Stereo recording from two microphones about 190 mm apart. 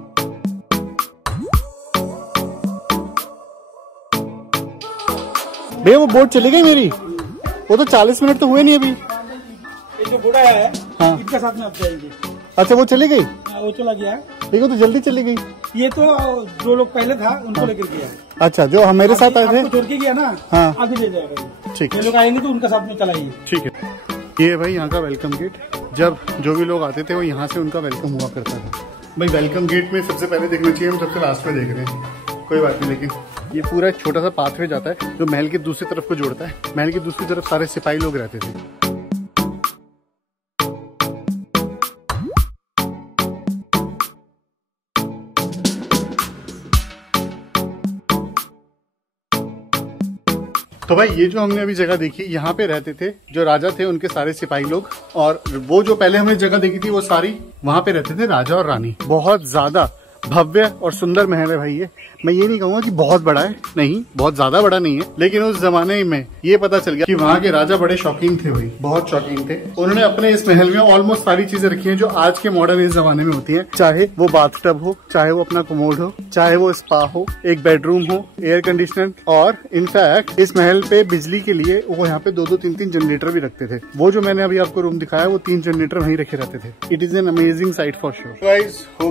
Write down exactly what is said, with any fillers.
भैया वो बोट चली गई मेरी, वो तो चालीस मिनट तो हुए नहीं अभी। ये जो घोड़ा है हाँ। इसके साथ में आप जाएंगे। अच्छा वो चली गई? वो चला गया। देखो तो जल्दी चली गई। ये तो जो लोग पहले था उनको हाँ। लेकर गया। अच्छा जो हमारे साथ आए थे छोड़ के गया ना हाँ अभी ले जाएगा। ठीक है, लोग आएंगे तो उनका साथ में चलाइए। ठीक है, ये भाई यहाँ का वेलकम गेट। जब जो भी लोग आते थे वो यहाँ से उनका वेलकम हुआ करता था। भाई वेलकम गेट में सबसे पहले देखना चाहिए, हम सबसे लास्ट में देख रहे हैं, कोई बात नहीं। लेकिन ये पूरा एक छोटा सा पाथवे जाता है जो महल की दूसरी तरफ को जोड़ता है। महल की दूसरी तरफ सारे सिपाही लोग रहते थे। तो भाई ये जो हमने अभी जगह देखी, यहाँ पे रहते थे जो राजा थे उनके सारे सिपाही लोग। और वो जो पहले हमने जगह देखी थी वो सारी वहां पे रहते थे राजा और रानी। बहुत ज्यादा भव्य और सुंदर महल है भाई ये। मैं ये नहीं कहूंगा कि बहुत बड़ा है, नहीं बहुत ज्यादा बड़ा नहीं है, लेकिन उस जमाने में ये पता चल गया कि वहाँ के राजा बड़े शौकीन थे भाई, बहुत शौकीन थे। उन्होंने अपने इस महल में ऑलमोस्ट सारी चीजें रखी हैं जो आज के मॉडर्न इस जमाने में होती हैं। चाहे वो बाथटब हो, चाहे वो अपना कमोड हो, चाहे वो स्पा हो, एक बेडरूम हो, एयर कंडीशनर, और इनफैक्ट इस महल पे बिजली के लिए वो यहाँ पे दो दो तीन तीन जनरेटर भी रखते थे। वो जो मैंने अभी आपको रूम दिखाया वो तीन जनरेटर वहीं रखे रहते थे। It is an amazing site for sure.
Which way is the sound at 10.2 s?
45° right (ahead or behind).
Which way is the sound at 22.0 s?
20° left (ahead or behind).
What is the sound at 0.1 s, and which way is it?
Music, centre (ahead or behind).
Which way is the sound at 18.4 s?
15° right (ahead or behind).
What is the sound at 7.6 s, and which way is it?
Speech, 20° right (ahead or behind).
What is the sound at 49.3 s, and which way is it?
A man's voice, centre (ahead or behind).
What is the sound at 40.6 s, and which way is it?
Music, centre (ahead or behind).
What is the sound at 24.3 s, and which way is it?
Speech, 10° right (ahead or behind).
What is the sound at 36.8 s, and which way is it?
Speech, 10° left (ahead or behind).